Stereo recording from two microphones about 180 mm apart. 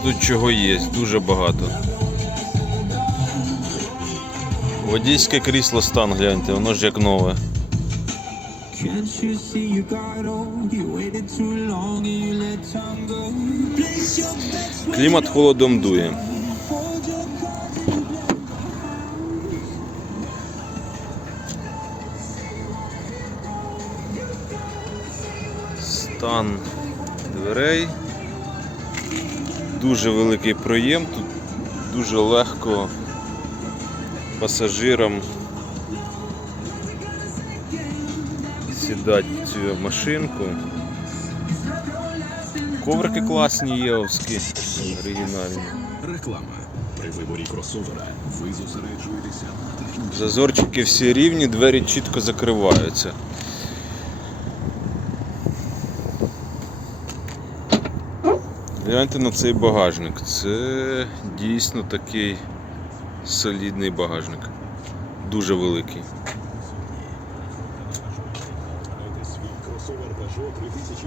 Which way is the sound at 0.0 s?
5° left (ahead or behind).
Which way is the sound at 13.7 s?
50° left (ahead or behind).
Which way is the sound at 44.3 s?
45° left (ahead or behind).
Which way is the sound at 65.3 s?
Centre (ahead or behind).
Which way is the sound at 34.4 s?
5° left (ahead or behind).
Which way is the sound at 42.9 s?
5° left (ahead or behind).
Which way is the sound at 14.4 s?
Centre (ahead or behind).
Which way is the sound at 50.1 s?
10° right (ahead or behind).